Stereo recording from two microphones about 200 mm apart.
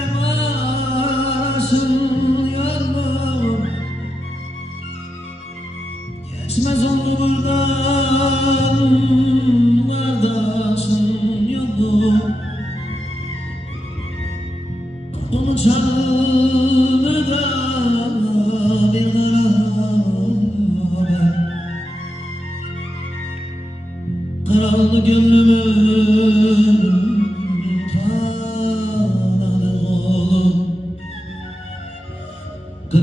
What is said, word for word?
Geçmez onu buradan kardeşin yolu. Onu çağırır da bir beraber. Kararlı gönlümün kanadı oğlum.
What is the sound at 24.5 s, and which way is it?
Music, 30° left (ahead or behind).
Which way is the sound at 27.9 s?
30° left (ahead or behind).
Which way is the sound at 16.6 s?
30° left (ahead or behind).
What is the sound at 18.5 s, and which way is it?
Chant, 30° left (ahead or behind).